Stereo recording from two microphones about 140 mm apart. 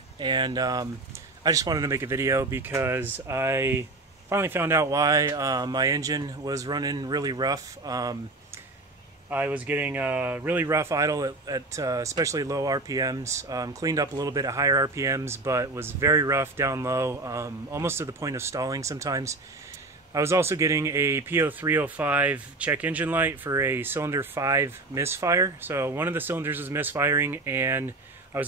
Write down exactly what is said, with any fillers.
and um, I just wanted to make a video because I finally found out why uh, my engine was running really rough. Um, I was getting a really rough idle at, at uh, especially low R P Ms. Um, cleaned up a little bit at higher R P Ms, but was very rough down low, um, almost to the point of stalling sometimes. I was also getting a P O three oh five check engine light for a cylinder five misfire. So one of the cylinders was misfiring, and I was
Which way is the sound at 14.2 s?
25° right (ahead or behind).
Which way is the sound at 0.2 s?
30° right (ahead or behind).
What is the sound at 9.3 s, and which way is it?
Speech, 10° right (ahead or behind).